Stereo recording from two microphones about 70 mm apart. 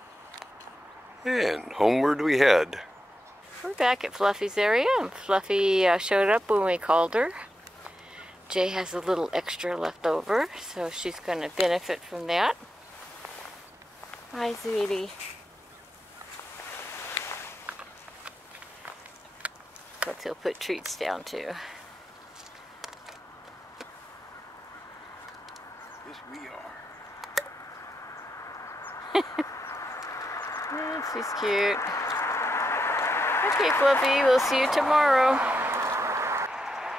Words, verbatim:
And homeward we head. We're back at Fluffy's area, and Fluffy uh, showed up when we called her. Jay has a little extra left over, so she's going to benefit from that. Hi, sweetie. But he'll put treats down too. Yes, we are. Yeah, she's cute. Okay, Fluffy, we'll see you tomorrow.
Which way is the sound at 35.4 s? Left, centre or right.
Right.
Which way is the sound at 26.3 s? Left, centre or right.
Centre.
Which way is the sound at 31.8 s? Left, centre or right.
Left.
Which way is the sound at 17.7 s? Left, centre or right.
Centre.